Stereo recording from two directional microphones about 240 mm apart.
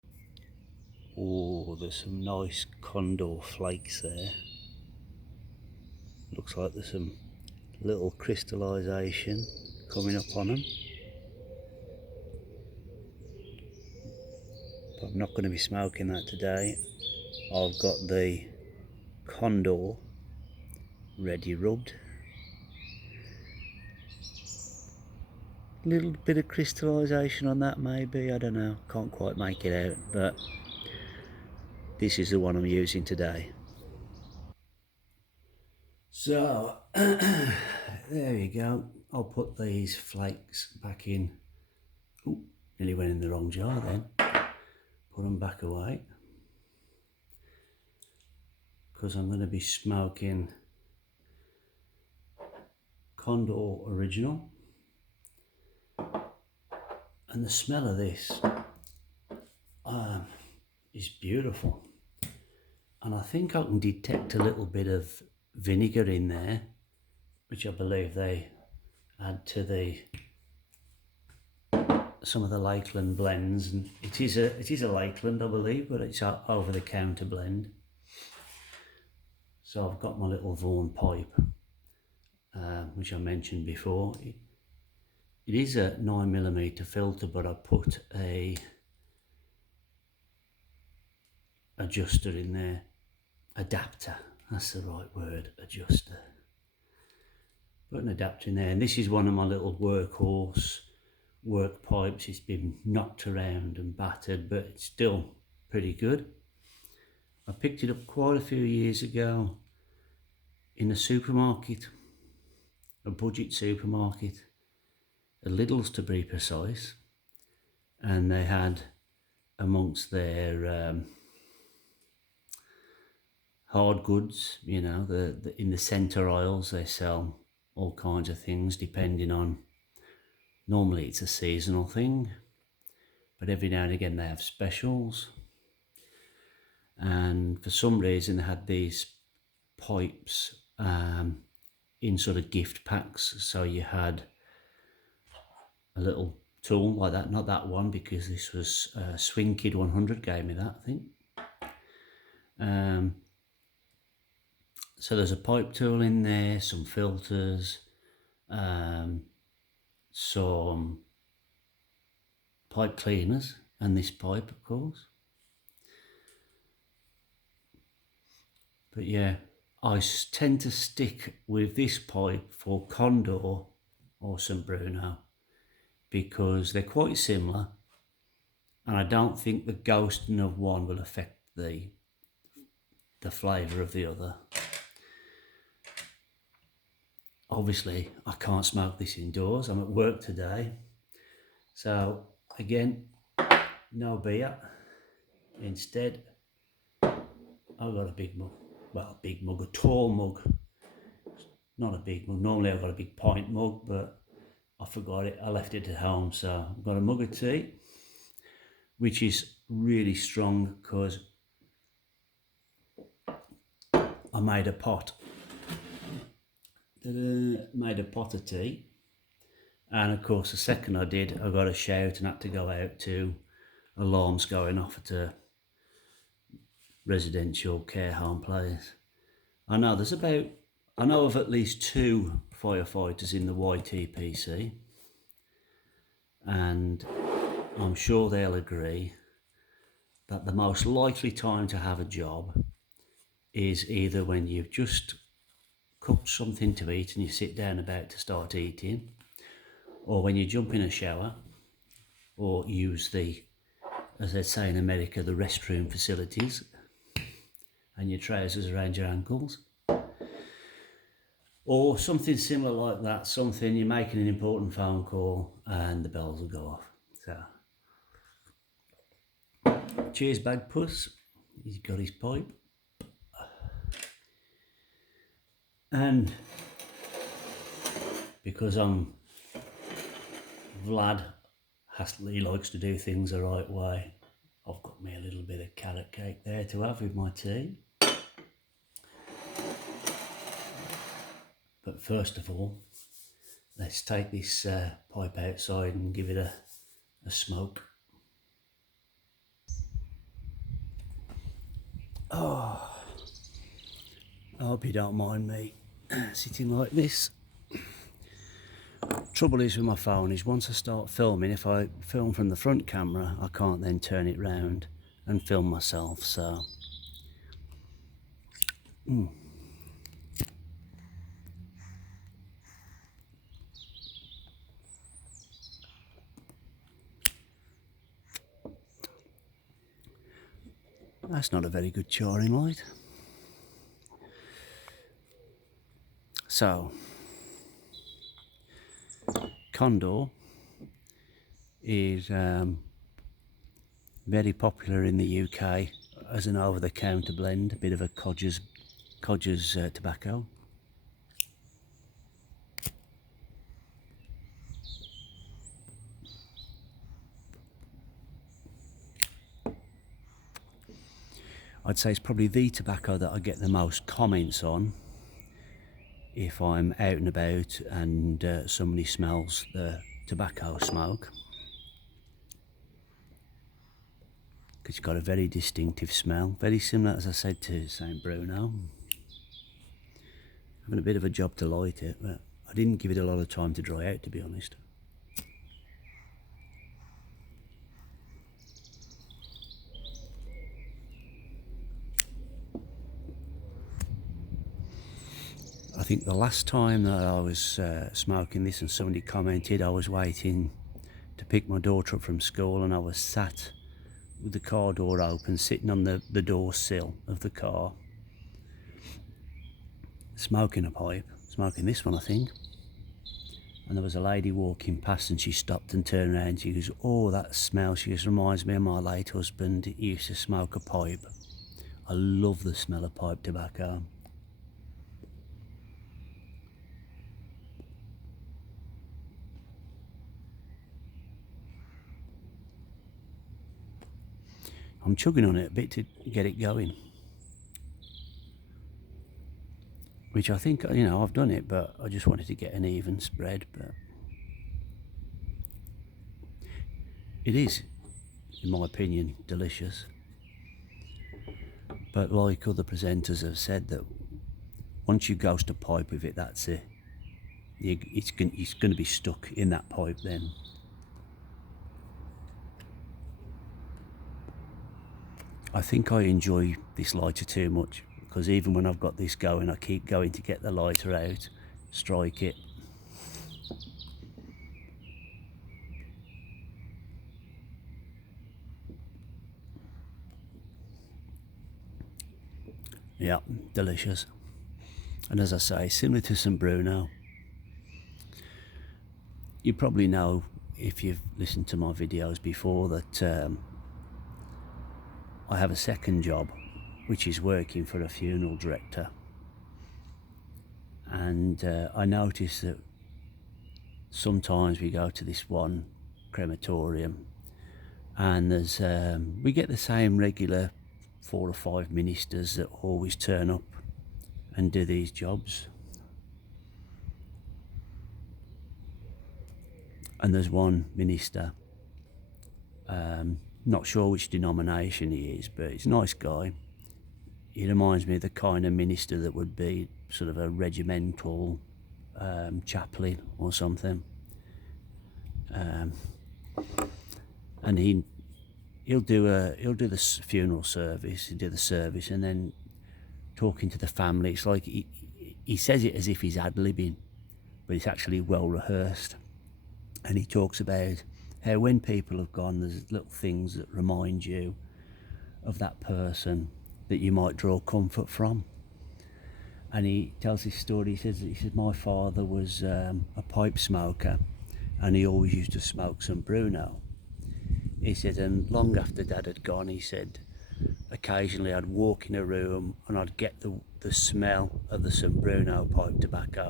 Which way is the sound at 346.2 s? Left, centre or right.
Left.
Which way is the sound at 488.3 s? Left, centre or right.
Left.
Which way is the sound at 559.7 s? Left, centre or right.
Left.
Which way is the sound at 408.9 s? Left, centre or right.
Left.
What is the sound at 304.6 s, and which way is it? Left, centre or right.
Speech, left.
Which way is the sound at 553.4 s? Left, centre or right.
Left.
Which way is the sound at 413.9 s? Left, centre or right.
Left.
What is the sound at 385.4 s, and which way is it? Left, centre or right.
Arrow, left.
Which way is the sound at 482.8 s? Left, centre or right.
Left.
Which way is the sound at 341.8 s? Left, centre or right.
Left.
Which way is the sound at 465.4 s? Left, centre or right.
Left.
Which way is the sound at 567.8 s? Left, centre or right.
Left.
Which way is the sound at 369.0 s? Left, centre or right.
Left.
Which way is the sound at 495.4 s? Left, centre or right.
Left.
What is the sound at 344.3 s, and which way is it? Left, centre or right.
Speech, left.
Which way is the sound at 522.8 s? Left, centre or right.
Left.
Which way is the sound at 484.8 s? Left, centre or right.
Left.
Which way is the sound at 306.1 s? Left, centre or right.
Left.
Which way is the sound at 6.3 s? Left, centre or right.
Centre.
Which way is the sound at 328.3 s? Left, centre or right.
Left.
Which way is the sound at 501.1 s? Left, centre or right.
Left.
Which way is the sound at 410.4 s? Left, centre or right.
Left.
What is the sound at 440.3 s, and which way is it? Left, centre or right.
Speech, left.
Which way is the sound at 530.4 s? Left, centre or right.
Left.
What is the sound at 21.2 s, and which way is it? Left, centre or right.
Speech, centre.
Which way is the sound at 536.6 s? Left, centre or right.
Left.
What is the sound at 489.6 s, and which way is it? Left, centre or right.
Speech, left.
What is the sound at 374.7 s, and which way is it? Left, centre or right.
Speech, left.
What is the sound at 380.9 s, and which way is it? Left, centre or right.
Speech, left.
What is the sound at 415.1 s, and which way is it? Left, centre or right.
Speech, left.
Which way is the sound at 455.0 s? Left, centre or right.
Left.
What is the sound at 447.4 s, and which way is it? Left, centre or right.
Speech, left.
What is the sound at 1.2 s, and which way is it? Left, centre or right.
Speech, centre.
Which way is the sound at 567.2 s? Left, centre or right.
Left.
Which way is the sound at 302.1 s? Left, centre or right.
Centre.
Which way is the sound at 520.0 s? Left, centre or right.
Left.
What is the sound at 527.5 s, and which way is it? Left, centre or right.
Speech, left.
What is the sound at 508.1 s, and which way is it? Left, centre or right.
Speech, left.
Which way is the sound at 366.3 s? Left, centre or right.
Left.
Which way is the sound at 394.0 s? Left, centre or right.
Left.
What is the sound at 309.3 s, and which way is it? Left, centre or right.
Speech, left.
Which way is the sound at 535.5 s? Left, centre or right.
Left.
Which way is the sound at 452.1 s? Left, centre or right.
Left.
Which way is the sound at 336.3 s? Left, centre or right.
Left.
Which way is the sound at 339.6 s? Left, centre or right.
Left.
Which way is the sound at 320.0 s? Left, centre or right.
Left.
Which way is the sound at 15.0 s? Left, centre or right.
Centre.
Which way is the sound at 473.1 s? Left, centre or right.
Left.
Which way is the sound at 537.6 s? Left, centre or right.
Left.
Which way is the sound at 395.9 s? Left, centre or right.
Left.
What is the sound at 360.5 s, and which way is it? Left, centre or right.
Speech, left.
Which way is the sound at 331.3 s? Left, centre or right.
Left.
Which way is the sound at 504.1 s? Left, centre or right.
Left.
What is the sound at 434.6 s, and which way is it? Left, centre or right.
Speech, left.